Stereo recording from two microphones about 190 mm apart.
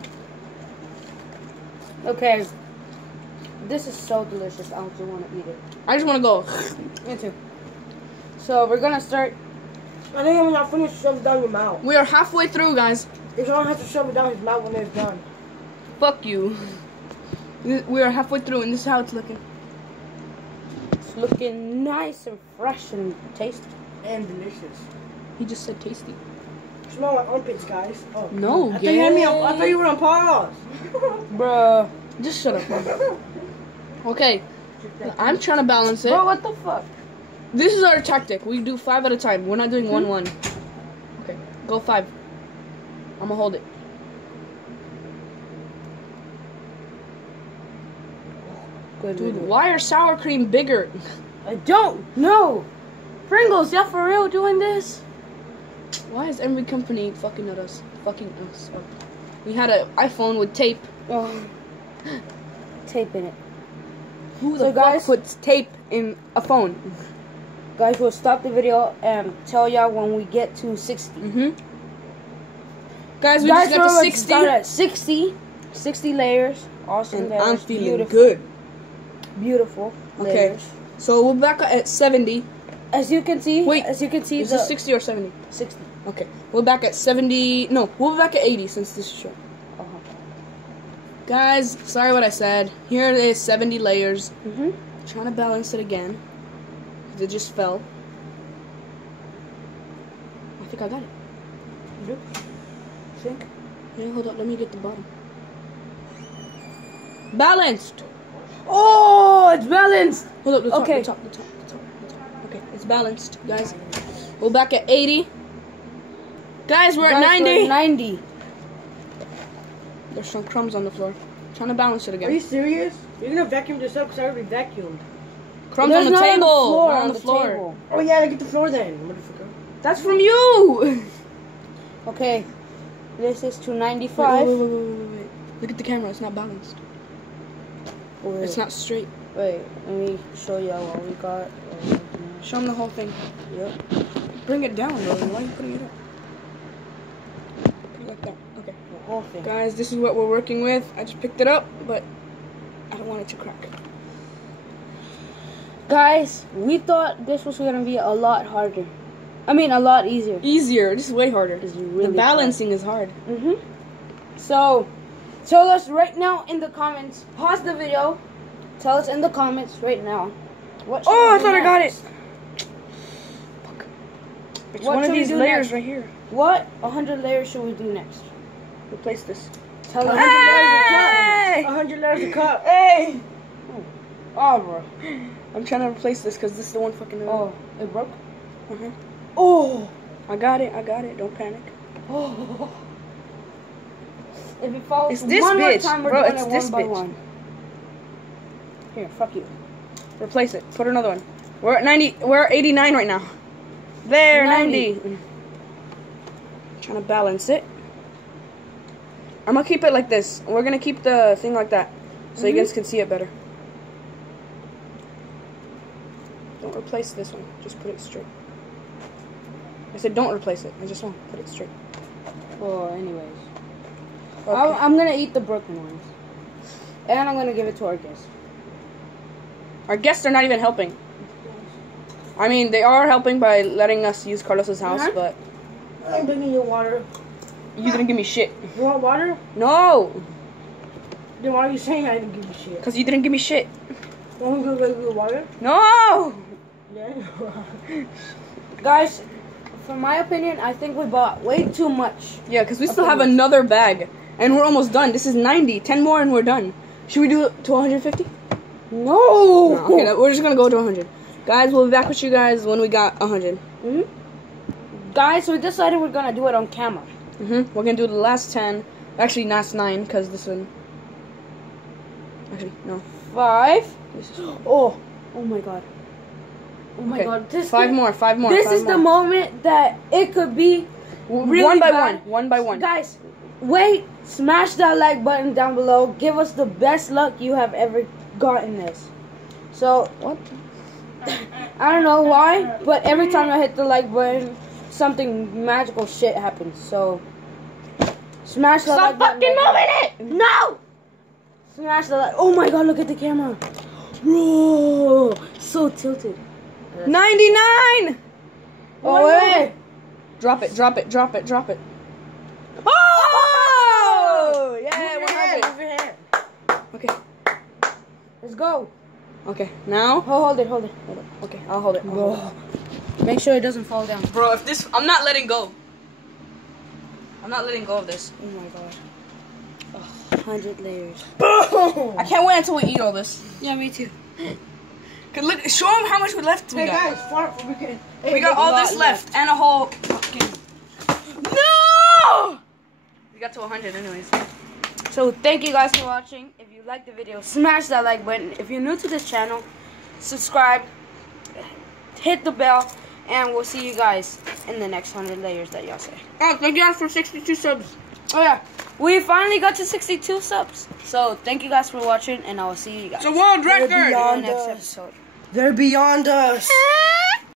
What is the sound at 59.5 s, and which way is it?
A woman's voice, 25° left (ahead or behind).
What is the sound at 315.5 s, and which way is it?
Clapping, 45° right (ahead or behind).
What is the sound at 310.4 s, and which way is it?
A woman's voice, 15° left (ahead or behind).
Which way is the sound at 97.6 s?
25° left (ahead or behind).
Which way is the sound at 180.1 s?
Centre (ahead or behind).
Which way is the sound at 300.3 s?
Centre (ahead or behind).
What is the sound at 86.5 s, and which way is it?
A woman's voice, 25° left (ahead or behind).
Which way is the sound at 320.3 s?
10° right (ahead or behind).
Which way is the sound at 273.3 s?
5° right (ahead or behind).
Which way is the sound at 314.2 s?
20° left (ahead or behind).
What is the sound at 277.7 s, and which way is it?
Speech, 15° left (ahead or behind).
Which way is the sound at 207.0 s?
15° left (ahead or behind).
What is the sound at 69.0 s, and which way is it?
A woman's voice, 5° right (ahead or behind).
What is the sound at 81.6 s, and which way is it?
A woman's voice, 35° left (ahead or behind).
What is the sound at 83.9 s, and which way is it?
A woman's voice, 10° right (ahead or behind).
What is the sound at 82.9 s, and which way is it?
A woman's voice, 10° right (ahead or behind).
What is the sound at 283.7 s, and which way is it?
A woman's voice, 10° right (ahead or behind).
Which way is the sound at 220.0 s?
15° left (ahead or behind).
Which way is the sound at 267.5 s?
15° left (ahead or behind).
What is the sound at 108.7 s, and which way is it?
Speech, 10° right (ahead or behind).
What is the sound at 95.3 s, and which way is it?
Speech, 25° left (ahead or behind).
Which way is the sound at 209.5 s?
10° left (ahead or behind).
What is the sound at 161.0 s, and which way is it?
A woman's voice, 25° left (ahead or behind).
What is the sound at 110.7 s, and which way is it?
Speech, 30° left (ahead or behind).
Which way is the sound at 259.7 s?
25° left (ahead or behind).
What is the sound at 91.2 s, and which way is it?
Speech, 25° left (ahead or behind).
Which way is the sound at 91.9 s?
25° left (ahead or behind).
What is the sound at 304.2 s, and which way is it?
Speech, centre (ahead or behind).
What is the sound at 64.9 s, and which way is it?
A woman's voice, 20° left (ahead or behind).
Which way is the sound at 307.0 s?
10° left (ahead or behind).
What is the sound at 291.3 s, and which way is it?
A woman's voice, 10° right (ahead or behind).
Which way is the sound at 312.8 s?
5° right (ahead or behind).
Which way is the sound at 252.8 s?
10° left (ahead or behind).